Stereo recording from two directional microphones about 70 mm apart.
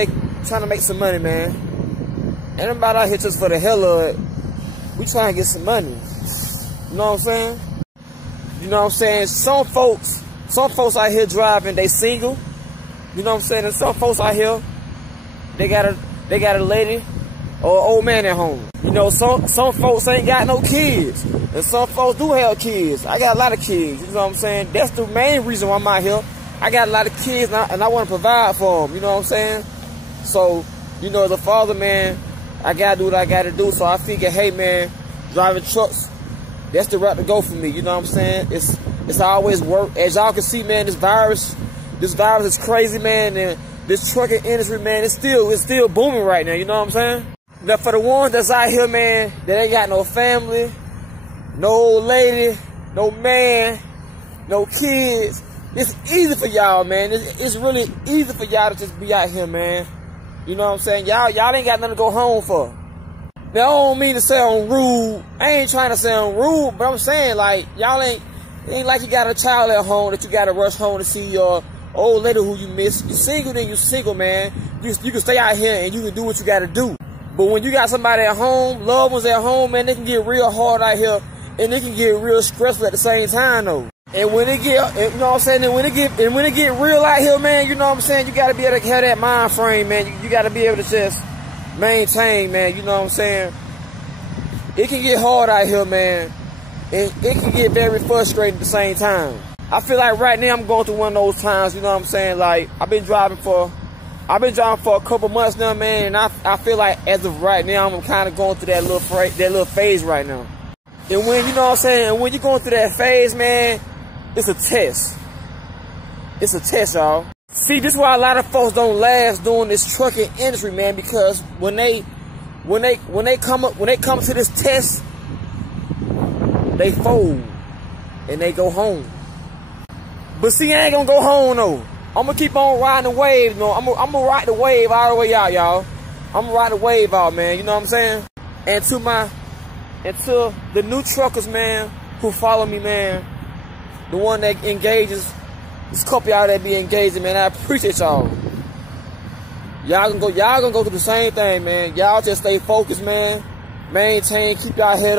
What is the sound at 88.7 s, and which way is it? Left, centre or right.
Speech, right.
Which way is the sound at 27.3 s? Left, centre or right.
Right.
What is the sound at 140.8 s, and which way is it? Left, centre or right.
Speech, right.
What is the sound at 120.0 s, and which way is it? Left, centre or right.
Speech, right.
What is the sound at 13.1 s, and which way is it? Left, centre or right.
Speech, right.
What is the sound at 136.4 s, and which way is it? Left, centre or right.
Speech, right.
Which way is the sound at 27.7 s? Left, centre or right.
Right.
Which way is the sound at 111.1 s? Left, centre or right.
Right.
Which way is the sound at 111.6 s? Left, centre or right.
Right.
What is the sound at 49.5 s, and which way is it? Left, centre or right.
Speech, right.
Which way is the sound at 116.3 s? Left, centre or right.
Right.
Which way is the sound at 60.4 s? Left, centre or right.
Right.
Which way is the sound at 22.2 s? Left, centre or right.
Right.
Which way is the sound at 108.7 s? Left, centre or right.
Right.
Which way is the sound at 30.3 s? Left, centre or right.
Right.